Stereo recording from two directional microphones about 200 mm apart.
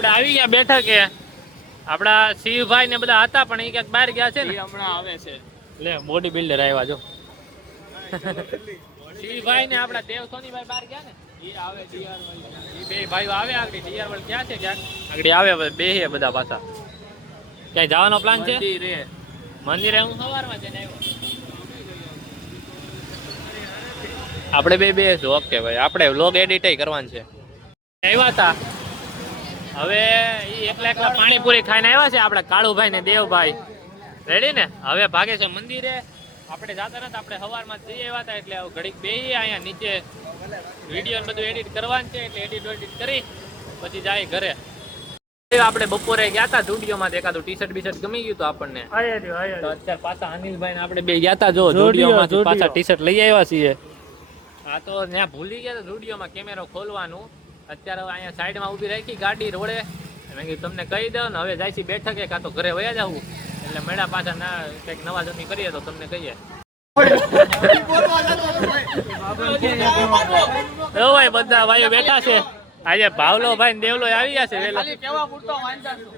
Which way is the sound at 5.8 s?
45° right (ahead or behind).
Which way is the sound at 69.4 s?
35° right (ahead or behind).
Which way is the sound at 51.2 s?
30° right (ahead or behind).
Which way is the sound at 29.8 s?
5° left (ahead or behind).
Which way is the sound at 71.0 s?
10° right (ahead or behind).